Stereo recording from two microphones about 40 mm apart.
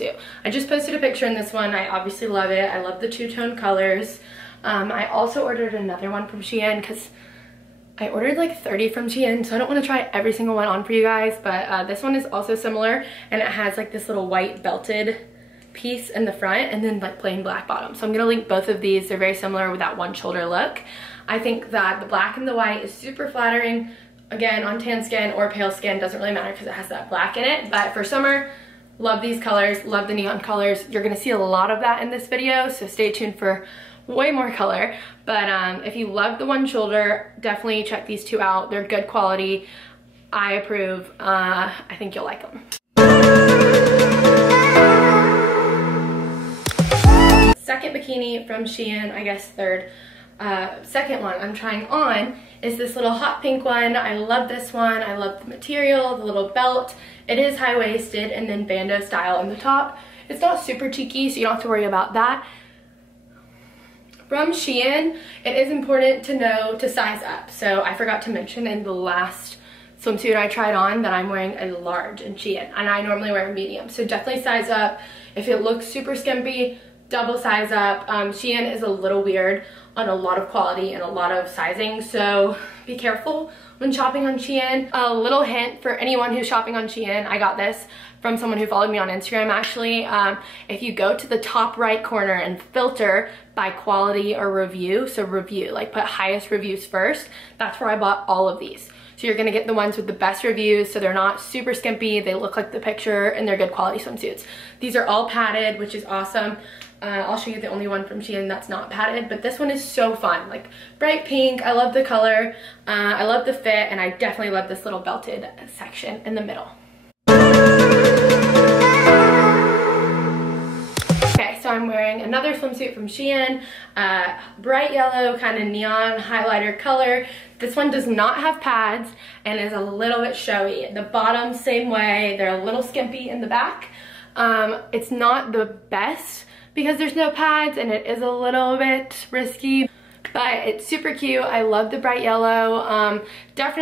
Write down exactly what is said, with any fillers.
do. I just posted a picture in this one. I obviously love it. I love the two-tone colors. Um, I also ordered another one from Shein because I ordered like thirty from Shein, so I don't want to try every single one on for you guys, but uh, this one is also similar, and it has like this little white belted piece in the front and then like plain black bottom. So I'm gonna link both of these. They're very similar with that one shoulder look. I think that the black and the white is super flattering. Again, on tan skin or pale skin, doesn't really matter because it has that black in it. But for summer, love these colors, love the neon colors. You're gonna see a lot of that in this video, so stay tuned for way more color. But um, if you love the one shoulder, definitely check these two out. They're good quality. I approve. Uh, I think you'll like them. Second bikini from Shein, I guess third. Uh, second one I'm trying on is this little hot pink one. I love this one. I love the material, the little belt. It is high-waisted and then bandeau style on the top. It's not super cheeky, so you don't have to worry about that. From Shein, it is important to know to size up. So I forgot to mention in the last swimsuit I tried on that I'm wearing a large in Shein, and I normally wear a medium. So definitely size up. If it looks super skimpy, double size up. Um, Shein is a little weird on a lot of quality and a lot of sizing, so be careful when shopping on Shein. A little hint for anyone who's shopping on Shein, I got this from someone who followed me on Instagram actually. Um, if you go to the top right corner and filter by quality or review, so review, like put highest reviews first, that's where I bought all of these. So you're gonna get the ones with the best reviews, so they're not super skimpy, they look like the picture, and they're good quality swimsuits. These are all padded, which is awesome. Uh, I'll show you the only one from Shein that's not padded, but this one is so fun. Like bright pink, I love the color, uh, I love the fit, and I definitely love this little belted section in the middle. Okay, so I'm wearing another swimsuit from Shein, uh, bright yellow, kind of neon highlighter color. This one does not have pads and is a little bit showy. The bottom, same way, they're a little skimpy in the back. Um, it's not the best because there's no pads and it is a little bit risky, but it's super cute. I love the bright yellow. Um, definitely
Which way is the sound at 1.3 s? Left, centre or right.
Centre.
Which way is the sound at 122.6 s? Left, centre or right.
Centre.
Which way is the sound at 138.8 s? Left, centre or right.
Left.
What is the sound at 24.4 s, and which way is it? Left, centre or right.
A woman's voice, left.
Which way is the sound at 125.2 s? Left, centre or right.
Left.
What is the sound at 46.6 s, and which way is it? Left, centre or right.
Music, centre.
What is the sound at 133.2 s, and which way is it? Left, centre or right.
A woman's voice, centre.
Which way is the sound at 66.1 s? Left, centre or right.
Left.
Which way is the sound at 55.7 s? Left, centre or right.
Centre.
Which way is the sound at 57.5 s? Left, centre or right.
Left.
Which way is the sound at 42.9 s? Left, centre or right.
Centre.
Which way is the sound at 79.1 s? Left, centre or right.
Centre.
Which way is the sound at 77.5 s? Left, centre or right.
Centre.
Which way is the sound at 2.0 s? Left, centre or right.
Left.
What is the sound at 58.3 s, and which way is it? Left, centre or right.
Speech, centre.